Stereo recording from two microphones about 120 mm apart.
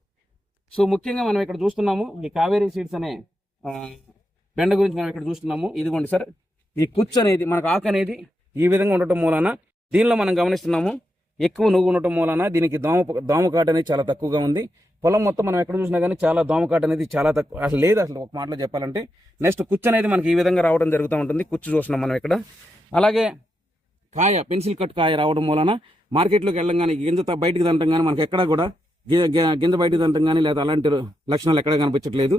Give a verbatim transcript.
So ముఖ్యంగా మనం ఇక్కడ చూస్తున్నాము ఈ కావేరీ సీడ్స్ అనే బెండ గురించి మనం ఇక్కడ చూస్తున్నాము. ఇదిగోండి సార్, ఈ కుచ్చు అనేది మనకు ఆకు అనేది ఈ విధంగా ఉండటం మూలాన దీనిలో మనం గమనిస్తున్నాము ఎక్కువ నువ్వు ఉండటం మూలాన దీనికి దోమ దోమకాట అనేది చాలా తక్కువగా ఉంది. పొలం మొత్తం మనం ఎక్కడ చూసినా కానీ చాలా దోమకాట అనేది చాలా తక్కువ, అసలు లేదు అసలు ఒక మాటలో చెప్పాలంటే. నెక్స్ట్ కుచ్చు అనేది మనకి ఈ విధంగా రావడం జరుగుతూ ఉంటుంది, కుచ్చు చూస్తున్నాం మనం ఇక్కడ. అలాగే కాయ పెన్సిల్ కట్ కాయ రావడం మూలన మార్కెట్లోకి వెళ్ళడం కానీ గింజ బయటికి దంటం కానీ మనకి ఎక్కడా కూడా గింజ బయటికి దంటం కానీ లేదా అలాంటి లక్షణాలు ఎక్కడ కనిపించట్లేదు.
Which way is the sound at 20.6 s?
15° left (ahead or behind).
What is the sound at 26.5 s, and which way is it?
A man's voice, 65° right (ahead or behind).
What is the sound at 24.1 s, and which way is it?
Speech, 70° right (ahead or behind).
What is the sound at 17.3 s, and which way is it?
Speech, 20° right (ahead or behind).